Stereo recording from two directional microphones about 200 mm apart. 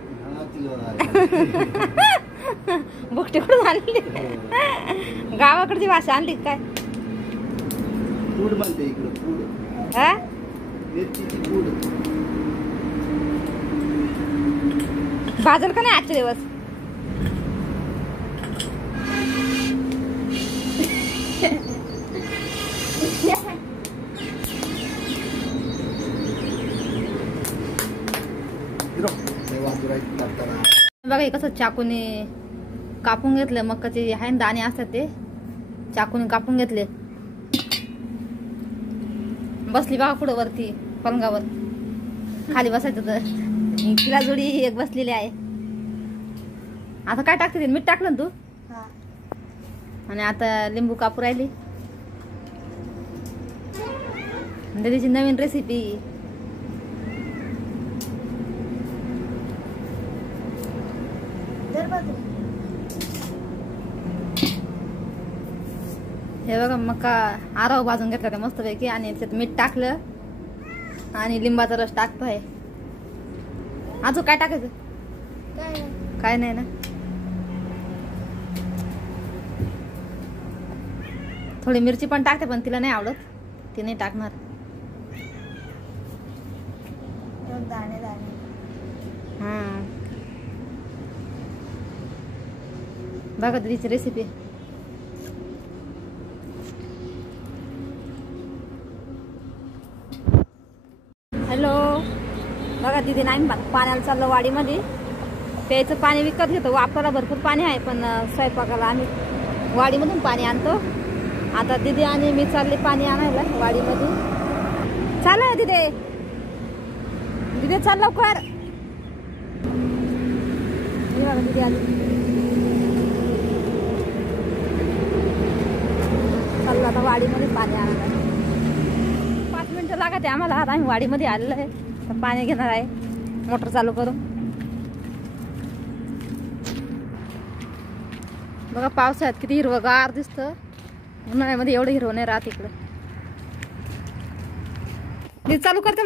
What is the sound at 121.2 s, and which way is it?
A woman's voice, 15° left (ahead or behind).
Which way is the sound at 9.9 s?
Centre (ahead or behind).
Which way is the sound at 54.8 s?
5° left (ahead or behind).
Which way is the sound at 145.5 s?
15° left (ahead or behind).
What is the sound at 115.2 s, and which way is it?
A woman's voice, 10° left (ahead or behind).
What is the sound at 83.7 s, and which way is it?
A woman's voice, centre (ahead or behind).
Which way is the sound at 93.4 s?
5° left (ahead or behind).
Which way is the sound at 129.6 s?
5° left (ahead or behind).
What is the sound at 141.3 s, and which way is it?
Speech, 10° left (ahead or behind).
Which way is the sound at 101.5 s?
10° left (ahead or behind).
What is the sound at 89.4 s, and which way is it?
A woman's voice, centre (ahead or behind).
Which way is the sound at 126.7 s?
15° left (ahead or behind).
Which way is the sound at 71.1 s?
5° left (ahead or behind).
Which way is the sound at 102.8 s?
10° left (ahead or behind).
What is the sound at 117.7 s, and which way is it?
A woman's voice, 15° left (ahead or behind).